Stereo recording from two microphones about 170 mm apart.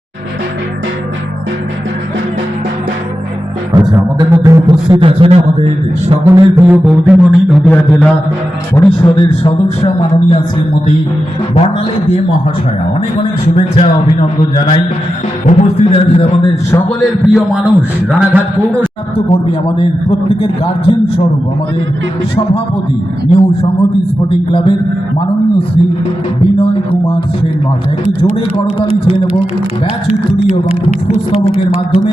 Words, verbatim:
আচ্ছা, আমাদের মধ্যে উপস্থিত আছেন আমাদের সকলের প্রিয় বৌদিমণি, নদিয়া জেলা পরিষদের সদস্য মাননীয়া শ্রীমতী বর্ণালী দে মহাশয়া। অনেক অনেক শুভেচ্ছা অভিনন্দন জানাই। উপস্থিত আছেন আমাদের সকলের প্রিয় মানুষ, রানাঘাট পৌরপ্রাপ্ত কর্মী, আমাদের প্রত্যেকের গার্জেন স্বরূপ আমাদের সভাপতি নিউ সংহতি স্পোর্টিং ক্লাবের মাননীয় শ্রী বিনয় কুমার সেন মহাশয়। একটু জোরে করতালি চেয়ে নেব ব্যাচ উত্তরীয় এবং পুষ্পস্তবকের মাধ্যমে।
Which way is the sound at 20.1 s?
30° left (ahead or behind).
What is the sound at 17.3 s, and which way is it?
A man's voice, 5° right (ahead or behind).